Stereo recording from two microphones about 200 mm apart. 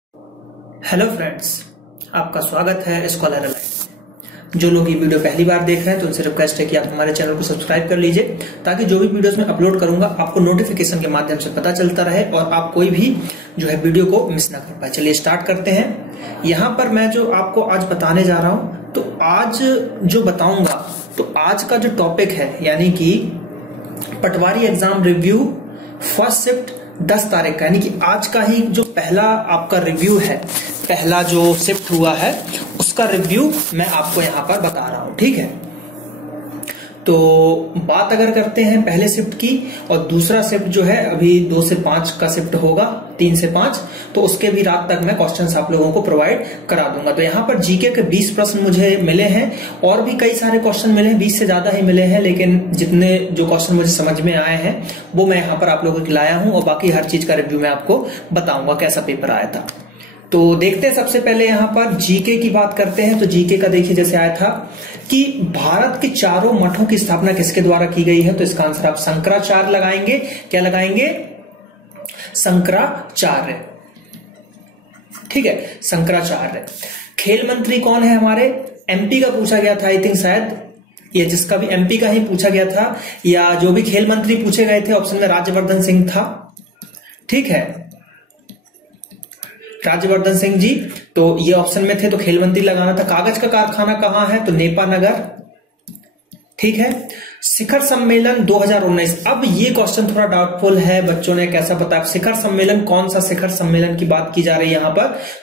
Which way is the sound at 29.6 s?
65° right (ahead or behind).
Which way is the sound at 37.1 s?
50° right (ahead or behind).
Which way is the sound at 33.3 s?
40° right (ahead or behind).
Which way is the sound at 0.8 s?
50° right (ahead or behind).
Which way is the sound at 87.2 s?
45° right (ahead or behind).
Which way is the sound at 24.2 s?
50° right (ahead or behind).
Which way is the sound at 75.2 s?
45° right (ahead or behind).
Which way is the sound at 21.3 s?
50° right (ahead or behind).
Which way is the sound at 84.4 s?
45° right (ahead or behind).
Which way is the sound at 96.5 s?
45° right (ahead or behind).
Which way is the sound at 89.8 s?
45° right (ahead or behind).